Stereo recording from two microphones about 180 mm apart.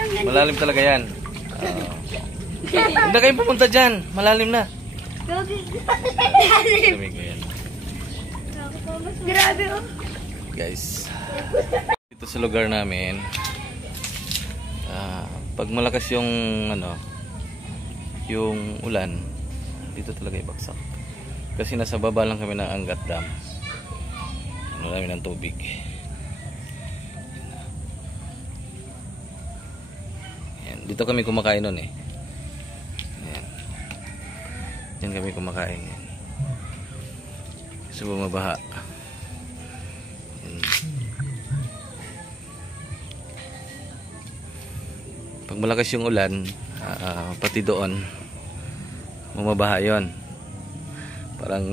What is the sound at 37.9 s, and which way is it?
Speech, 5° left (ahead or behind).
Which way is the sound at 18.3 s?
10° left (ahead or behind).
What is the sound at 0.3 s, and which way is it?
Speech, 15° right (ahead or behind).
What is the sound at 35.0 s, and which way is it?
Speech, 15° left (ahead or behind).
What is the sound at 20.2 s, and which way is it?
A man's voice, 15° right (ahead or behind).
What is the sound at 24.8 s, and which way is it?
Speech, 35° left (ahead or behind).